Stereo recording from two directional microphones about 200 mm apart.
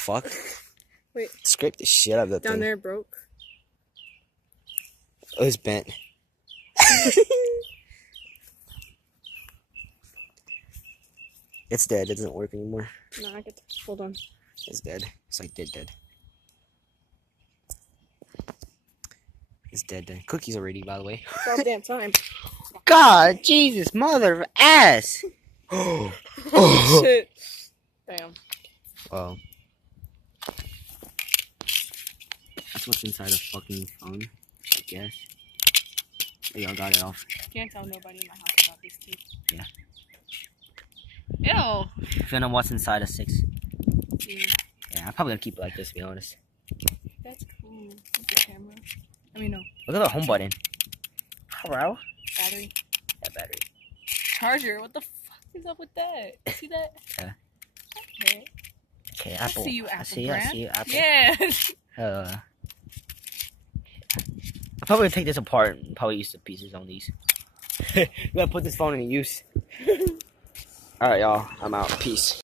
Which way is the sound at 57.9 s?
40° left (ahead or behind).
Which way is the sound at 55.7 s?
30° left (ahead or behind).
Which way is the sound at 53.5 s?
45° left (ahead or behind).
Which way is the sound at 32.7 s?
Centre (ahead or behind).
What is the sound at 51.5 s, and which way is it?
Speech, 15° left (ahead or behind).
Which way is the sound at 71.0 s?
20° left (ahead or behind).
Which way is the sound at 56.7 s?
30° left (ahead or behind).